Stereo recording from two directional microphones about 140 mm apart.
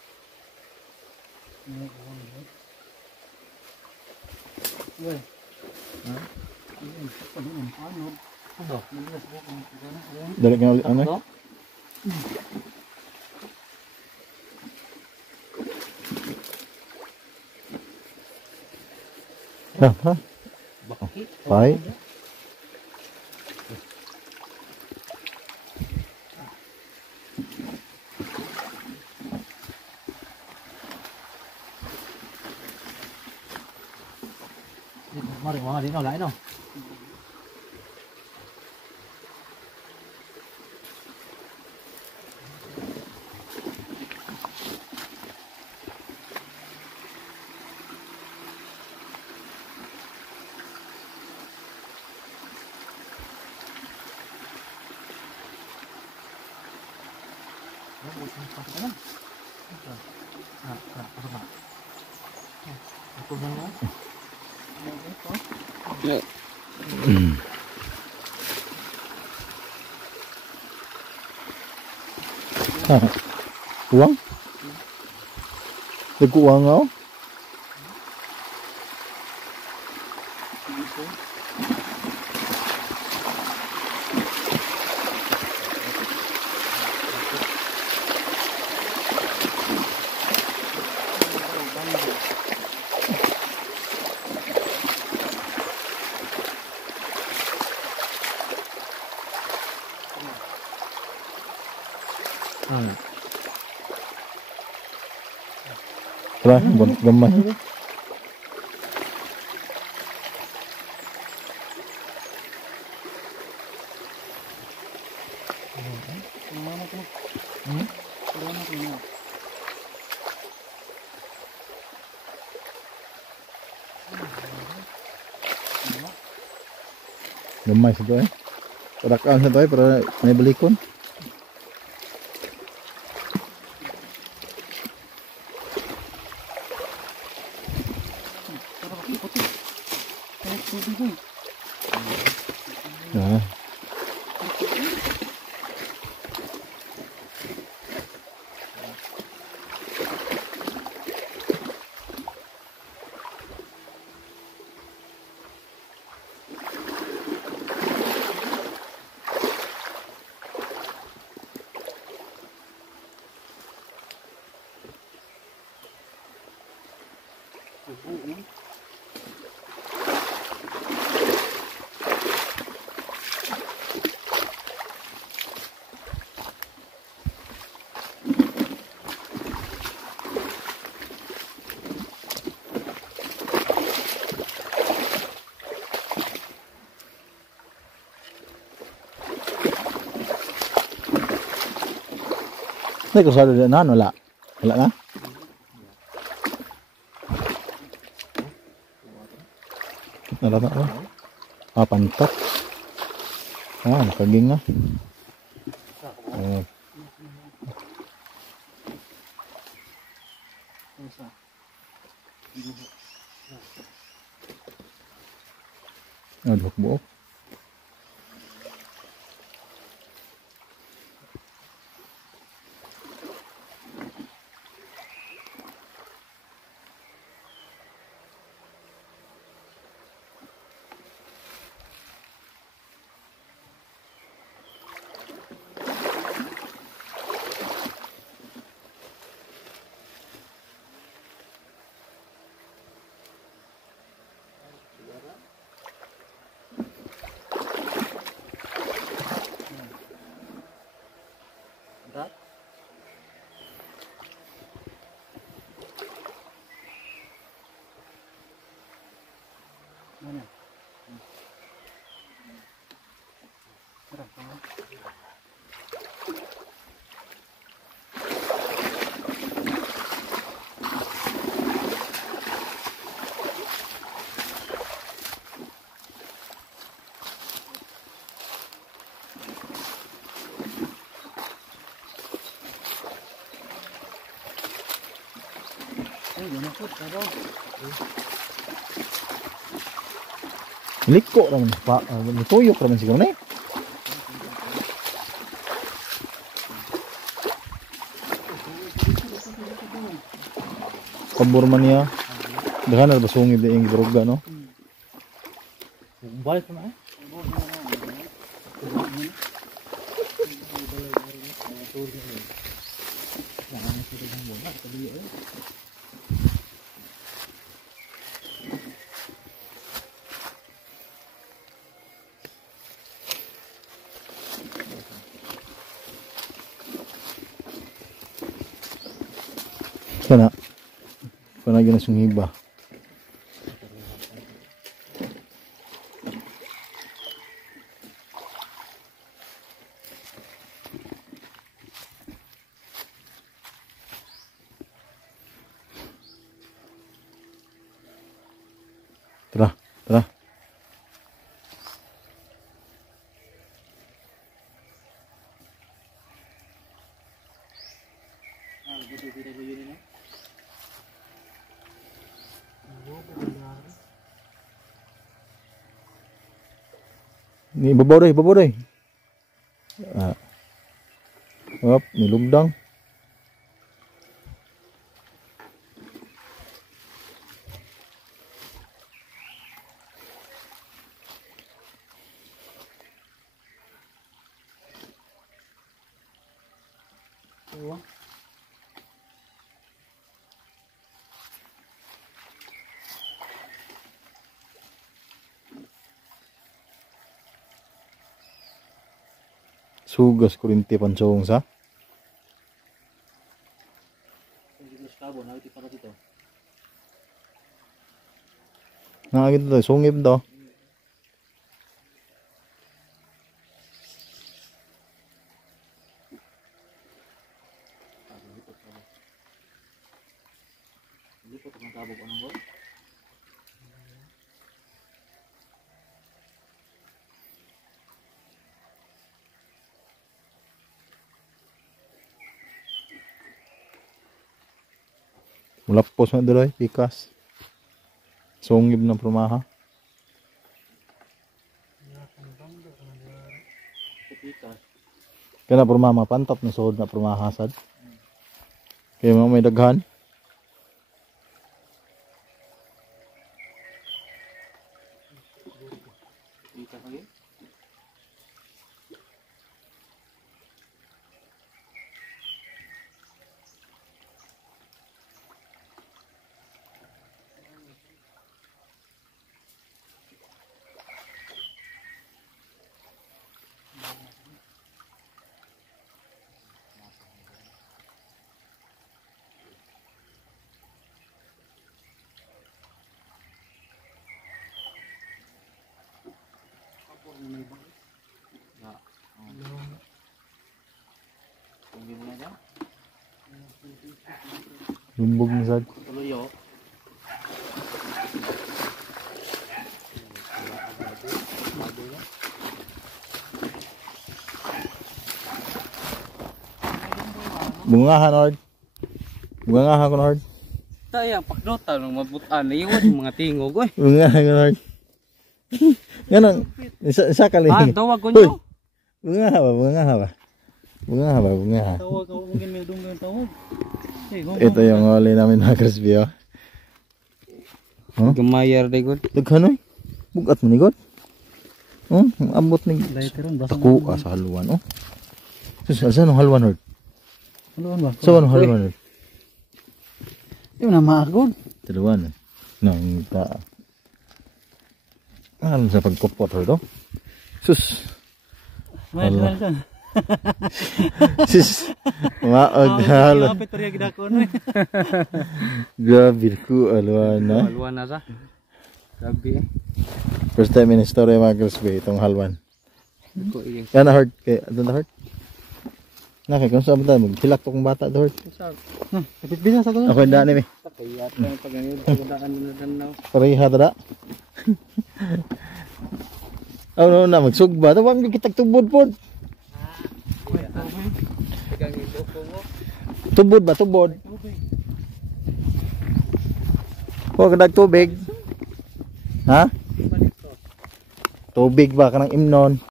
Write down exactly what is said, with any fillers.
Ơi, dari kenal aneh. Hah? Baik. Mau được món gì nào lấy đâu? Hmm. Uang? Teguh uang kau? Lah, buat gemas. Hmm? Gemas itu eh. Padakan satu eh pada naik beli kun. Nah. Mm-hmm. Ini kau selalu dia nan wala, wala na? Wala na wala. Ah, pantok. Ah, nakaging na. Oh. Aduh, buok. Mana? Berapa? Eh, mana pun ada. Liko naman pa, uh, tuyok naman siguro na eh. Kabur man niya. Dahan na ba sungid na yung giburuga, no? Baik kan? Jangan sudah yang bonak tadi ya. Kana, kana gina sungiba. Tara, tara. Ni babaw deh, babaw deh. Ah. Hop, ni lumdang. Wah. Sugas kurinti pancong sa. Sugas kabon lagi para dito. Nah gitu sungib daw. Lipat ng kabog ano mo? Mulapos na daloy, pikas. Sungib na prumaha. Kaya na prumaha pantap na suod na prumaha sad. Kaya mo may daghan. Ya, lumbog na sad. Tuloyo. Bungahan Lord. Bungahan ko Lord. Taya pakdota nang mabutan iwan mga tingog oy. Bungahan ko Lord. Ganun, isa, isa kali. Ah, tawag ko nyo. Bunga ba, bunga ba? Bunga ba, bunga. Tawag ko, mungkin may dunggan tawag. Ito yung huli namin na crispy, oh. Huh? Gamayar day god. Daghanoy. Bugat mo ni god. Oh, ambot ni. Taku ah, sa haluan, oh. Sus, saan ang haluan, Lord? Haluan ba? Saan ang haluan, Lord? Yung namahagod. Haluan, eh. Nang ta. Ano sa pagkupot ito? Sus! Mayroon ka. Sus! Maag halo. Grabe ko, alwan na. Alwan na sa. Grabe eh. First time in story mga crispy, itong halwan. Yan na hard. Ito na hard. Nakay, kung saan ba maghilak tong bata ito hard. Kapit binas ako. Ako yung daan eh. Kapiyat na yung pag-anil. Pagdaan nila danaw. Pareha tada. Ano na magsugba tawag kita tubod pod. Tubod ba tubod? Oh kadag tubig. Ha? Tubig ba kanang imnon?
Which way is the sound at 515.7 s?
45° left (ahead or behind).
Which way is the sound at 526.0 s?
50° right (ahead or behind).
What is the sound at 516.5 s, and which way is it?
Speech, 60° left (ahead or behind).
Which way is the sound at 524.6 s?
10° right (ahead or behind).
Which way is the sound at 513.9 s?
50° left (ahead or behind).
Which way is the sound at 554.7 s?
25° left (ahead or behind).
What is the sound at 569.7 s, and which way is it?
Speech, 35° right (ahead or behind).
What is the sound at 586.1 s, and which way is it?
Walk, centre (ahead or behind).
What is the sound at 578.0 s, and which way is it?
Speech, 55° right (ahead or behind).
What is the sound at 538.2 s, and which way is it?
Speech, 10° left (ahead or behind).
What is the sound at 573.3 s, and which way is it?
Speech, 50° right (ahead or behind).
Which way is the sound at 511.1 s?
20° right (ahead or behind).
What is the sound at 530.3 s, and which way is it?
Speech, 20° left (ahead or behind).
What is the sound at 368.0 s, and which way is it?
Speech, 15° left (ahead or behind).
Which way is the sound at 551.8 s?
55° left (ahead or behind).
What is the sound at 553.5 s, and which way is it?
Speech, 55° left (ahead or behind).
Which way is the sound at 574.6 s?
15° right (ahead or behind).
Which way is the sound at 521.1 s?
30° left (ahead or behind).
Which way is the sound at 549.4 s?
55° left (ahead or behind).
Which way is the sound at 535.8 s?
Centre (ahead or behind).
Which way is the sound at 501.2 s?
25° left (ahead or behind).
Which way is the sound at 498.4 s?
30° left (ahead or behind).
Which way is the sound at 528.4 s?
50° right (ahead or behind).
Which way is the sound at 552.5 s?
Centre (ahead or behind).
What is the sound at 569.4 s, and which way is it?
Speech, 25° right (ahead or behind).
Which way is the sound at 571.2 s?
65° right (ahead or behind).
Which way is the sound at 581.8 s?
5° right (ahead or behind).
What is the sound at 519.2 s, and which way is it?
Speech, 65° left (ahead or behind).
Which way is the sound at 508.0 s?
45° right (ahead or behind).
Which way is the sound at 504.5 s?
20° left (ahead or behind).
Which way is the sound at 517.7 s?
20° right (ahead or behind).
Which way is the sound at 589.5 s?
20° right (ahead or behind).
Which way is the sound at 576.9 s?
40° right (ahead or behind).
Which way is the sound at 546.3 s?
20° right (ahead or behind).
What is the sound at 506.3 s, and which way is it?
Walk, 5° right (ahead or behind).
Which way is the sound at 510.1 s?
20° left (ahead or behind).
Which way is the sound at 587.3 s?
25° right (ahead or behind).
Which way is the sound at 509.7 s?
Centre (ahead or behind).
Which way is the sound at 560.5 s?
Centre (ahead or behind).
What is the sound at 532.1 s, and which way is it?
Speech, 10° left (ahead or behind).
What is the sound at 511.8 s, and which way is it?
Speech, centre (ahead or behind).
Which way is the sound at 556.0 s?
20° right (ahead or behind).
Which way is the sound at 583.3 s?
70° right (ahead or behind).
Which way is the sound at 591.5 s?
Centre (ahead or behind).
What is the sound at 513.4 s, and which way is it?
Speech, centre (ahead or behind).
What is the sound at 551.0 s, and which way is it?
Speech, 55° left (ahead or behind).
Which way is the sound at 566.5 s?
35° right (ahead or behind).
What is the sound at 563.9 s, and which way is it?
Speech, centre (ahead or behind).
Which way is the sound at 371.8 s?
15° left (ahead or behind).